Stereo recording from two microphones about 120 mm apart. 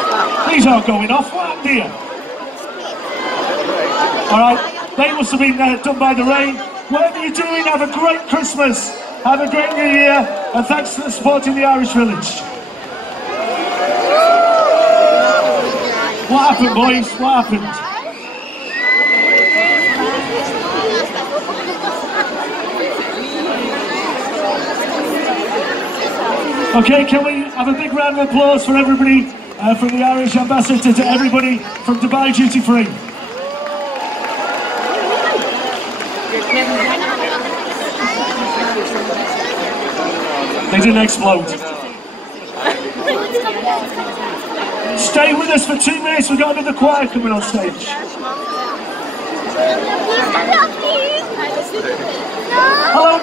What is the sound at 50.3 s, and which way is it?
A child's voice, 15° right (ahead or behind).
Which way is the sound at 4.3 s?
Centre (ahead or behind).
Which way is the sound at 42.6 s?
5° left (ahead or behind).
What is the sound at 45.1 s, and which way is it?
Speech, centre (ahead or behind).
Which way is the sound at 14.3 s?
20° left (ahead or behind).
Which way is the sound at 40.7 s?
5° left (ahead or behind).